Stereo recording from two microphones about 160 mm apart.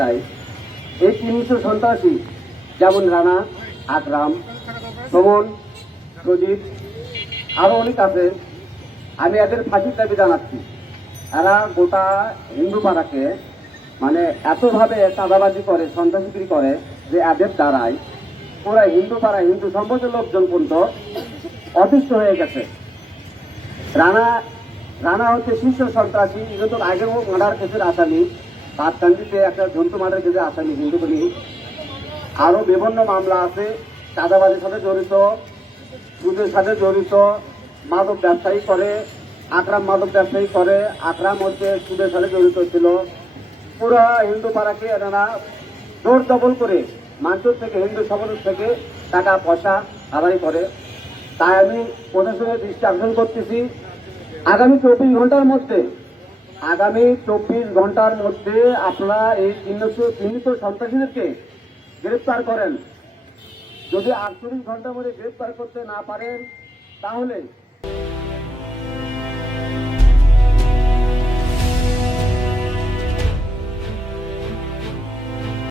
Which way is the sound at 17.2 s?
10° left (ahead or behind).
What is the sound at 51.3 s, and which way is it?
A man's voice, 5° left (ahead or behind).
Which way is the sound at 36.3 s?
15° right (ahead or behind).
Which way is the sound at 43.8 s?
5° right (ahead or behind).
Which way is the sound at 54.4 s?
5° left (ahead or behind).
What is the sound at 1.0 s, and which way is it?
A man's voice, 10° left (ahead or behind).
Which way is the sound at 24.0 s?
10° right (ahead or behind).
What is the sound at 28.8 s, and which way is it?
A man's voice, 15° right (ahead or behind).